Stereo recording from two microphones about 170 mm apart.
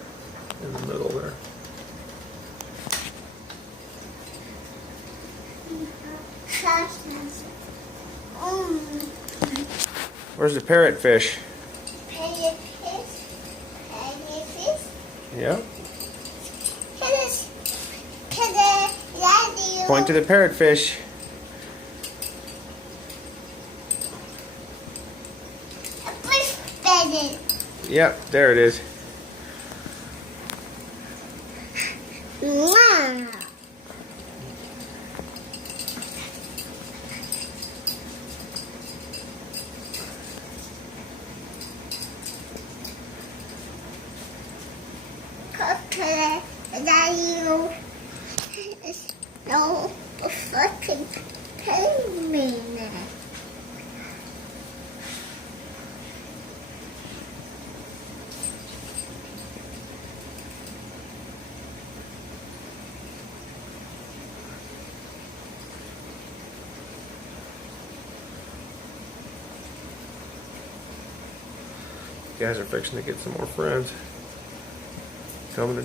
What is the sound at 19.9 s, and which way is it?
Speech, 5° right (ahead or behind).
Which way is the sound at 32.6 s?
35° right (ahead or behind).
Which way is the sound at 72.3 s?
15° right (ahead or behind).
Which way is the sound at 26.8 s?
5° right (ahead or behind).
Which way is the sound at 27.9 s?
5° right (ahead or behind).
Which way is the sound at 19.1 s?
15° right (ahead or behind).